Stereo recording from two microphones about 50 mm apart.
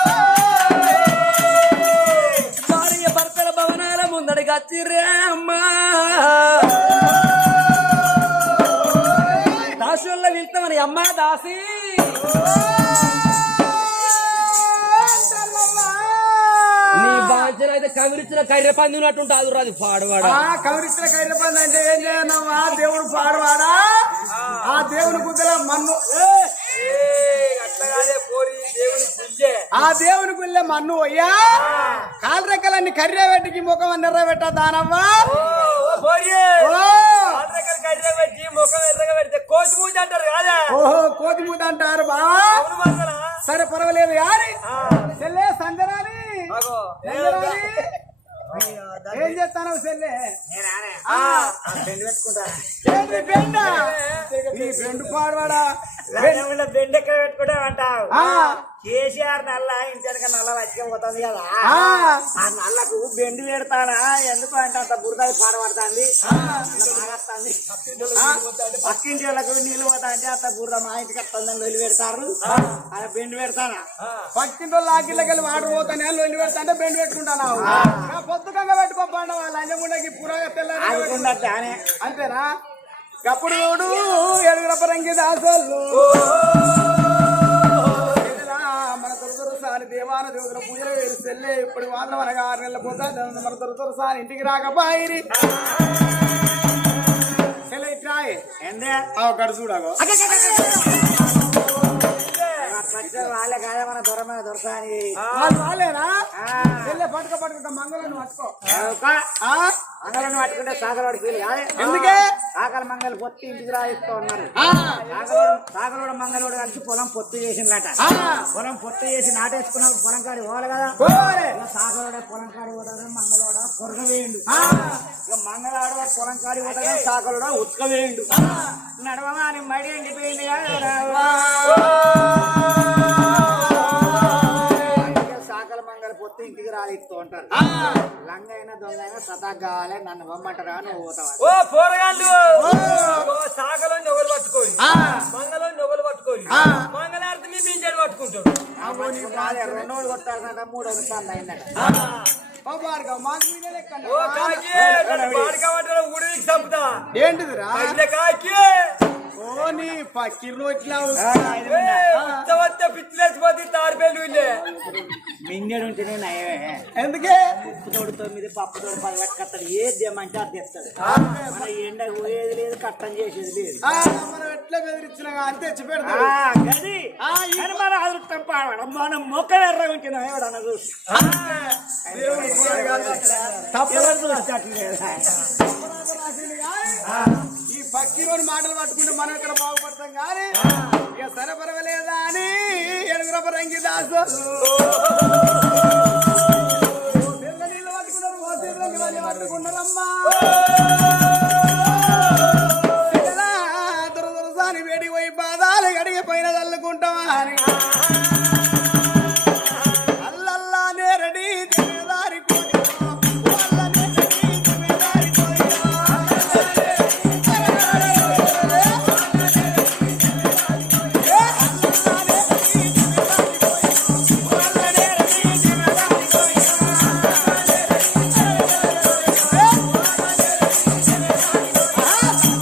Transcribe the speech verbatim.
భార్య భర్తల భవనాల ముందడికి వచ్చిర్రే అమ్మా దాసుల్లో వెళ్తామని అమ్మ దాసి నీ బాధ్యత అయితే కవిరిచ్చిన కర్రె పంది ఉన్నట్టుంటాదు అది పాడవాడ కవిరిచ్చిన కర్రె పంది అంటే ఏం చేయనమ్మా దేవుడు పాడవాడా ఆ దేవుని గుద్దల మన్ను ఆ దేవుని గుల్లే మన్ను అయ్యా కాలు రెక్కలన్నీ కర్రె పెట్టికి ముఖం ఎర్ర పెట్టా దానవ్వా ఓహో కోతి మూత అంటారు బావా సరే పర్వాలేదు యారి చెల్లె సంజరాని ఏం చేస్తాను చెల్లె బెండు పాడవాడా బెండ్ ఎక్కడ పెట్టుకుంటామంటావు కేసీఆర్ నల్ల ఇంటిక నల్ల వచ్చిపోతుంది కదా ఆ నల్లకు బెండు పెడతానా ఎందుకు అంటే అంత బురద పాడబడుతుంది పక్కింటి వాళ్ళకు నీళ్ళు పోతా అంటే అంత బురద మా ఇంటికి వస్తుందని లొల్లి పెడతారు అలా బెండు పెడతానా పక్కింటి వాళ్ళు ఆకిళ్ళకి వాటర్ పోతానే లొల్లి పెడతా అంటే బెండు పెట్టుకుంటాను పొద్దుకంగా పెట్టుకోపోండి వాళ్ళు అంజముండకి పురాగా తెల్లారి అంతేనా కప్పుడు ఎడుగురపరంగి దాసోళ్ళు మన తొలతొరసాని దేవాన దేవతల పూజలు వేరు సెల్లే ఇప్పుడు మాత్రం అనగా ఆరు నెలల పోతా మన తొలతొరసాని ఇంటికి రాకపోయి సెల్లె ఇట్రాయే ఏందే గడు చూడాగో వాళ్ళే కాదా మన దొర మీద దొరసాని వాళ్ళు వాళ్ళేనా సెల్లె పట్టుకో పట్టుకుంటా మంగళను పట్టుకో మంగళను పట్టుకుంటే సాగరవాడి ఫీల్ కాదే ఎందుకే సాగల మంగళ పొత్తి ఇంటికి రాయిస్తూ ఉన్నారు సాగరోడు మంగళోడు కలిసి పొలం పొత్తు చేసిందట పొలం పొత్తు చేసి నాటేసుకున్న పొలం కాడి పోవాలి కదా సాగరోడే పొలం కాడి పోతాడు మంగళోడ కొరక వేయండు ఇక మంగళాడు పొలం కాడి పోతాడు సాగరోడ ఉత్క వేయండు నడవమా అని మడి ఎండిపోయింది సాగల మంగళ పొత్తు ఇంటికి రాయిస్తూ ఉంటారు లంగైనా దొంగైనా సతా కావాలి నన్ను బొమ్మంటారా నువ్వు పోతావా ఓ పోరగాళ్ళు సాగలో నొగలు పట్టుకోని మంగళలో నొగలు పట్టుకోని మంగళారతి మీ మింజలు పట్టుకుంటాడు రెండు రోజులు కొట్టారట మూడు రోజులు సార్లు అయిందట ఏంటిదిరా ఓ నీ పక్కిర్లు ఇట్లా పిచ్చిలేసిపోతే తారిపేలు మింగడు ఉంటేనే నయమే ఎందుకే ఉప్పు తోడు తొమ్మిది పప్పు తోడు పది పట్టి కట్టడు ఏది దేమంటే అది తెస్తాడు మన ఎండ పోయేది లేదు కట్టం చేసేది లేదు మనం ఎట్లా బెదిరించినా కానీ తెచ్చి పెడతాడు గది మన అదృష్టం పాడడం మనం మొక్క ఎర్ర ఉంటున్నాం ఎవడన్నా చూసి తప్పదు చూసినట్లేదు ఈ పక్కిరోని మాటలు పట్టుకుంటే మనం ఇక్కడ బాగుపడతాం కానీ ఇక సరే పర్వాలేదా అని ఎడుగురపరంగి దాసు నీళ్ళు పట్టుకున్నారు మోసీ పట్టుకున్నారమ్మా దురదురసాని వేడికి పోయి పాదాలు గడిగి పైన చల్లుకుంటామా అని అల్లల్లా నేరడి దారి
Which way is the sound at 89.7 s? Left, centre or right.
Right.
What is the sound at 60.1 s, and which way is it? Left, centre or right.
Speech, left.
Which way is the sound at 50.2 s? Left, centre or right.
Left.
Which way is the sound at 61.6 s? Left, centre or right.
Right.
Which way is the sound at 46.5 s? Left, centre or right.
Left.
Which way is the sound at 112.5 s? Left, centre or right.
Left.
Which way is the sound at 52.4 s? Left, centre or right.
Centre.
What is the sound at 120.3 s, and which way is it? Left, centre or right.
Speech, left.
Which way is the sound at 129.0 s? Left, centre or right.
Right.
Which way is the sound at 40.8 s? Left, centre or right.
Right.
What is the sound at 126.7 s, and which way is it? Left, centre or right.
Speech, right.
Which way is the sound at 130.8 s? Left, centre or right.
Centre.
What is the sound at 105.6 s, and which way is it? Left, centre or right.
Speech, right.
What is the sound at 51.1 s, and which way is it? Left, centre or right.
Speech, centre.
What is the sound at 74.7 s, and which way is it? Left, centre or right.
A man's voice, right.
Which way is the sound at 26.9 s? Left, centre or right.
Left.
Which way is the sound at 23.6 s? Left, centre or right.
Right.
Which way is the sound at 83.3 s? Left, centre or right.
Right.